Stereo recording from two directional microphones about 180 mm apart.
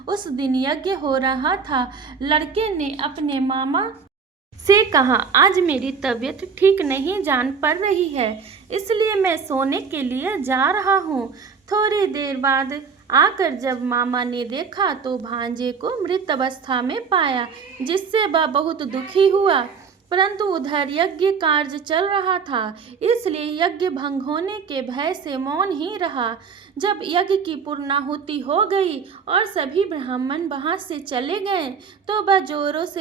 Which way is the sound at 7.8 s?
40° right (ahead or behind).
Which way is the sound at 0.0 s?
25° right (ahead or behind).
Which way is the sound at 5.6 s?
5° right (ahead or behind).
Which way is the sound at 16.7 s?
25° right (ahead or behind).